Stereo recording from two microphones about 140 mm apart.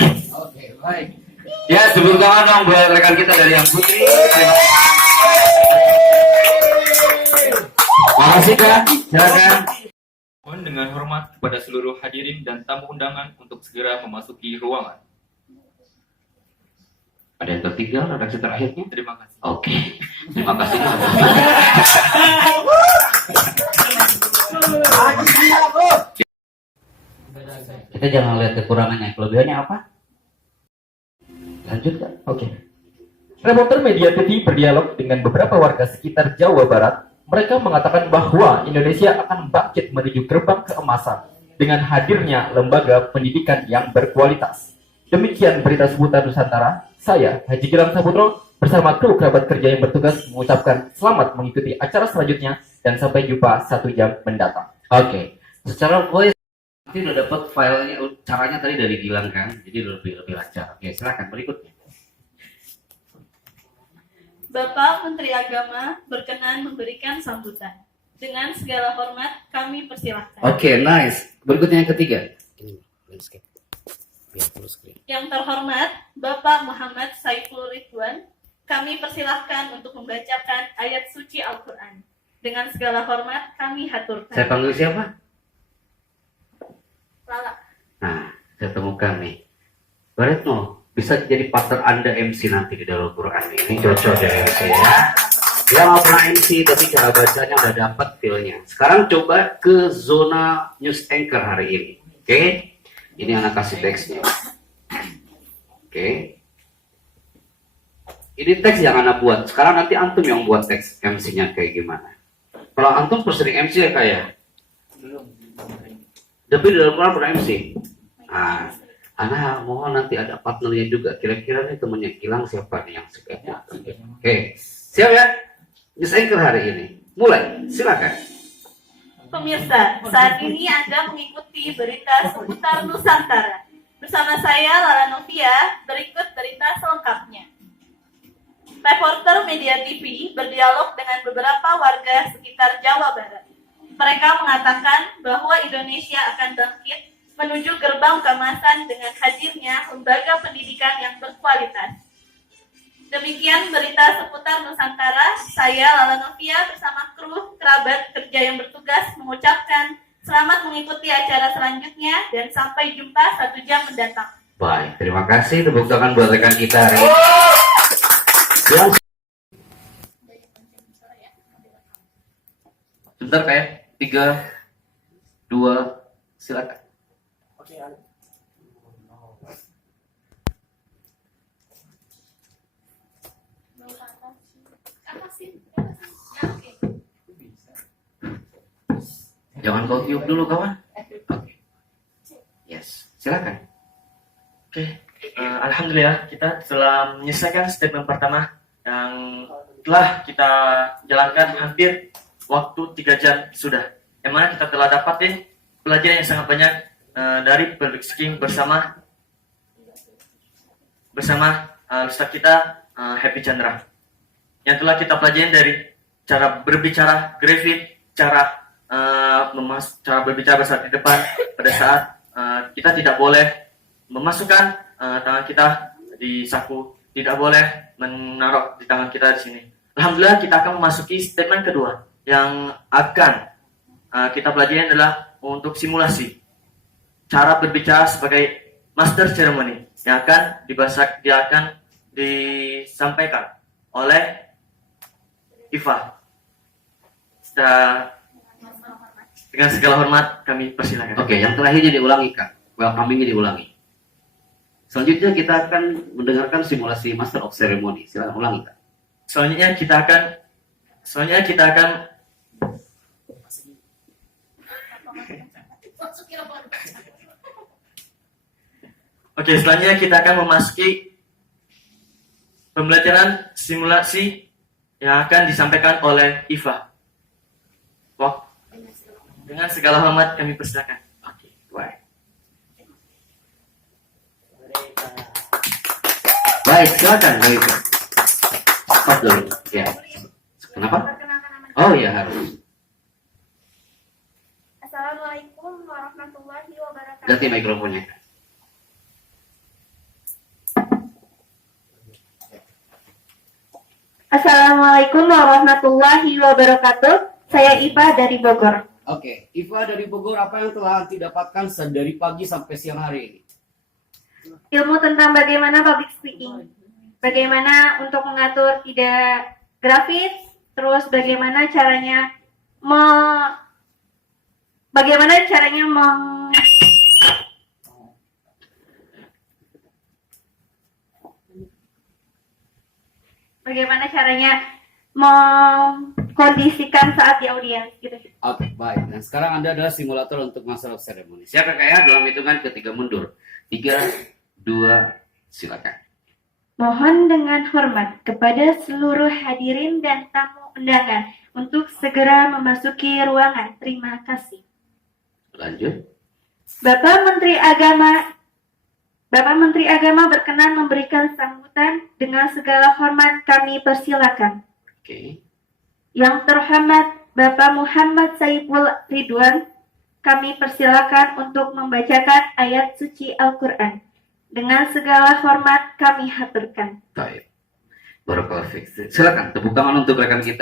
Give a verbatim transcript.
Oke, baik. Ya, sebelum tangan dong buat rekan kita dari yang putri. Makasih Kak, silakan. Mohon dengan hormat kepada seluruh hadirin dan tamu undangan untuk segera memasuki ruangan. Ada yang tertinggal redaksi terakhirnya? Terima kasih. Oke, terima kasih. Kita jangan lihat kekurangannya, kelebihannya apa? Lanjut Kak. Oke. Reporter Media T V berdialog dengan beberapa warga sekitar Jawa Barat. Mereka mengatakan bahwa Indonesia akan bangkit menuju gerbang keemasan dengan hadirnya lembaga pendidikan yang berkualitas. Demikian berita seputar Nusantara. Saya, Haji Gilang Saputro, bersama kru kerabat kerja yang bertugas mengucapkan selamat mengikuti acara selanjutnya dan sampai jumpa satu jam mendatang. Oke, okay. Secara voice nanti udah dapat filenya, caranya tadi dari Gilang kan, jadi lebih lebih lancar. Oke, okay, silakan berikutnya. Bapak Menteri Agama berkenan memberikan sambutan. Dengan segala hormat, kami persilahkan. Oke, okay, nice. Berikutnya yang ketiga. Yang terhormat, Bapak Muhammad Saiful Ridwan, kami persilahkan untuk membacakan ayat suci Al-Quran. Dengan segala hormat, kami haturkan. Saya panggil siapa? Lala. Nah, ketemu kami. Baretno, bisa jadi partner Anda M C nanti di dalam Quran ini, cocok ya M C ya. Dia nggak pernah M C tapi cara bacanya udah dapat feel-nya. Sekarang coba ke zona news anchor hari ini, oke? Okay? Ini anak kasih teksnya, oke? Okay. Ini teks yang anak buat. Sekarang nanti antum yang buat teks M C-nya kayak gimana? Kalau antum sering M C ya kayak? Belum. Tapi di dalam Quran pernah M C. Nah. Anak mohon nanti ada partnernya juga. Kira-kira nih temennya Gilang siapa nih yang suka? Ya, Oke, okay. Siap ya? News anchor hari ini. Mulai, silakan. Pemirsa, saat ini Anda mengikuti berita seputar Nusantara. Bersama saya Lala Novia, berikut berita selengkapnya. Reporter Media T V berdialog dengan beberapa warga sekitar Jawa Barat. Mereka mengatakan bahwa Indonesia akan bangkit menuju gerbang keemasan dengan hadirnya lembaga pendidikan yang berkualitas. Demikian berita seputar Nusantara. Saya Lala Novia bersama kru kerabat kerja yang bertugas mengucapkan selamat mengikuti acara selanjutnya dan sampai jumpa satu jam mendatang. Baik, terima kasih. Tepuk tangan buat rekan kita hari ini. Sebentar kayak tiga, dua, silakan. Jangan kau tiup dulu kawan. Oke. Okay. Yes, silakan. Oke. Okay. Uh, Alhamdulillah kita telah menyelesaikan statement pertama yang telah kita jalankan hampir waktu tiga jam sudah. Yang mana kita telah dapatin pelajaran yang sangat banyak uh, dari public speaking bersama bersama uh, Ustaz kita uh, Happy Chandra yang telah kita pelajari dari cara berbicara Griffith, cara uh, memas- cara berbicara saat di depan pada saat uh, kita tidak boleh memasukkan uh, tangan kita di saku, tidak boleh menaruh di tangan kita di sini. Alhamdulillah kita akan memasuki statement kedua yang akan uh, kita pelajari adalah untuk simulasi cara berbicara sebagai master ceremony yang akan dibahas, dia akan disampaikan oleh Iva. Setelah, dengan segala hormat kami persilakan. Oke, yang terakhirnya diulangi Kak. Welcoming-nya diulangi. Selanjutnya kita akan mendengarkan simulasi Master of Ceremony. Silakan ulangi Kak. Selanjutnya kita akan Selanjutnya kita akan Oke, selanjutnya kita akan memasuki pembelajaran simulasi yang akan disampaikan oleh Iva. Wah, dengan segala hormat kami persilakan. Oke, baik. Baik, silakan. Baik. Stop dulu. Ya. Kenapa? Oh ya harus. Assalamualaikum warahmatullahi wabarakatuh. Ganti mikrofonnya. Assalamualaikum warahmatullahi wabarakatuh. Saya Iva dari Bogor. Oke, Iva dari Bogor, apa yang telah didapatkan dari pagi sampai siang hari ini? Ilmu tentang bagaimana public speaking, bagaimana untuk mengatur ide grafis, terus bagaimana caranya me, bagaimana caranya meng, bagaimana caranya mengkondisikan saat di audiens gitu. Oke, baik. Dan sekarang Anda adalah simulator untuk Master of Ceremony. Siapa kaya dalam hitungan ketiga mundur. Tiga, dua, silakan. Mohon dengan hormat kepada seluruh hadirin dan tamu undangan untuk segera memasuki ruangan. Terima kasih. Lanjut. Bapak Menteri Agama Bapak Menteri Agama berkenan memberikan sambutan. Dengan segala hormat kami persilakan. Oke. Okay. Yang terhormat Bapak Muhammad Saiful Ridwan, kami persilakan untuk membacakan ayat suci Al-Quran. Dengan segala hormat kami haturkan. Baik. Barakallahu fiik. Silakan tepuk tangan untuk rekan kita.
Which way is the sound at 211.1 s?
30° left (ahead or behind).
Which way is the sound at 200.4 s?
35° left (ahead or behind).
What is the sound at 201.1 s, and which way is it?
Speech, 30° left (ahead or behind).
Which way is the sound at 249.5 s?
25° left (ahead or behind).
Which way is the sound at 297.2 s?
30° left (ahead or behind).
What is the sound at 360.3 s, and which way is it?
Speech, 30° left (ahead or behind).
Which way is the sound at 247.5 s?
25° left (ahead or behind).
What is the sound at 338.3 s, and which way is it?
Speech, 70° left (ahead or behind).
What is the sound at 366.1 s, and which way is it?
Speech, 25° left (ahead or behind).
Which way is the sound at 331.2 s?
35° left (ahead or behind).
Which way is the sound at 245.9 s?
25° left (ahead or behind).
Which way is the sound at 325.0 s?
25° left (ahead or behind).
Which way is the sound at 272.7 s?
30° left (ahead or behind).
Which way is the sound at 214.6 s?
30° left (ahead or behind).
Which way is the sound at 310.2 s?
75° left (ahead or behind).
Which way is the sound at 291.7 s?
30° left (ahead or behind).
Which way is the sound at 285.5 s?
20° right (ahead or behind).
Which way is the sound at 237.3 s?
25° left (ahead or behind).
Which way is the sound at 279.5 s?
25° left (ahead or behind).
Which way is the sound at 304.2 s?
30° left (ahead or behind).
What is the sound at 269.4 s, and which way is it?
A man's voice, 30° left (ahead or behind).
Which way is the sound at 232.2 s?
25° left (ahead or behind).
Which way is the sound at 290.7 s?
30° left (ahead or behind).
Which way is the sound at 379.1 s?
25° left (ahead or behind).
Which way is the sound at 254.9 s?
30° left (ahead or behind).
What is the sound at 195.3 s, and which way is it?
Speech, 30° left (ahead or behind).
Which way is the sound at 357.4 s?
30° left (ahead or behind).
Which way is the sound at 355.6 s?
30° left (ahead or behind).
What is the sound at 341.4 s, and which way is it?
Speech, 30° left (ahead or behind).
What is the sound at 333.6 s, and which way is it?
Speech, 35° left (ahead or behind).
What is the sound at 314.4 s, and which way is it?
Speech, 30° left (ahead or behind).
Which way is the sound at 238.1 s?
25° left (ahead or behind).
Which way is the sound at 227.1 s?
25° left (ahead or behind).